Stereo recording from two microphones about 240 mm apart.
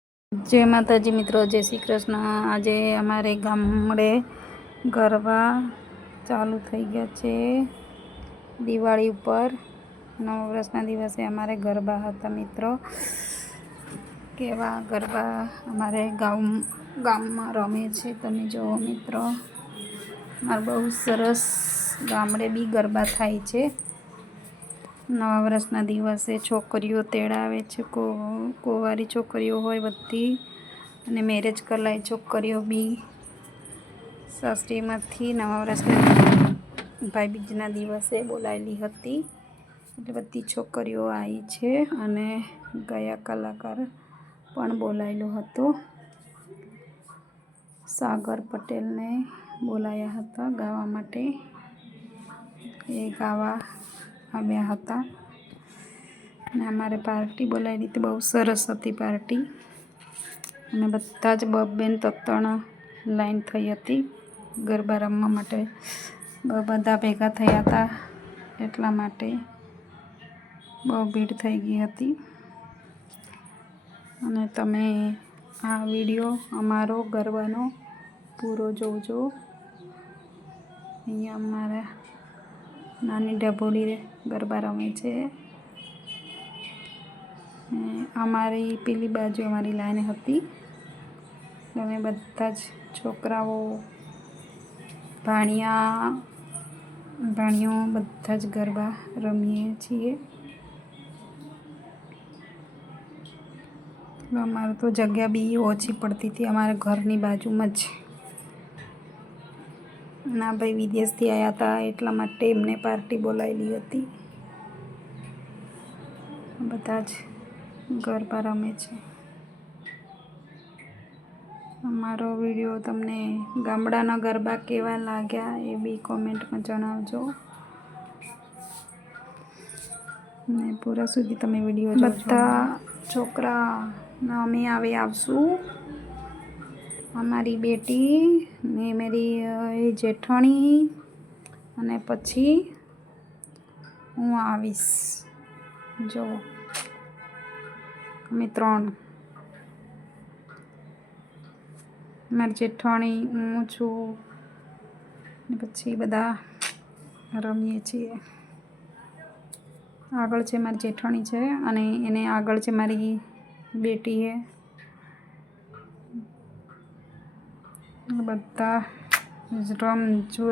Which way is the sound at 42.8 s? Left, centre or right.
Centre.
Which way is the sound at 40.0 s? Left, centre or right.
Centre.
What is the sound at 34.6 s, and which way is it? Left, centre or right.
A woman's voice, centre.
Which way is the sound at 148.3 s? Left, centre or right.
Centre.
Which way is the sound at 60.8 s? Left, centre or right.
Centre.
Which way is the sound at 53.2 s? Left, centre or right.
Centre.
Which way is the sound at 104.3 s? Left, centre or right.
Centre.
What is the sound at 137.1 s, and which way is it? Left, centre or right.
A woman's voice, centre.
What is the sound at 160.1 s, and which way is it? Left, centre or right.
A woman's voice, centre.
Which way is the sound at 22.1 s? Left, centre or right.
Centre.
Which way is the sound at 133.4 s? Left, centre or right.
Centre.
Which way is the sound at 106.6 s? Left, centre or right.
Centre.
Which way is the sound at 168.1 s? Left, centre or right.
Centre.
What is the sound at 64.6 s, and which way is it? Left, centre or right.
Speech, centre.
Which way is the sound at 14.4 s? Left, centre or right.
Centre.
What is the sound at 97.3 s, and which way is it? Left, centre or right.
A woman's voice, centre.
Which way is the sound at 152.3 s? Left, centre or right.
Centre.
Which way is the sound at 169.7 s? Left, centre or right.
Centre.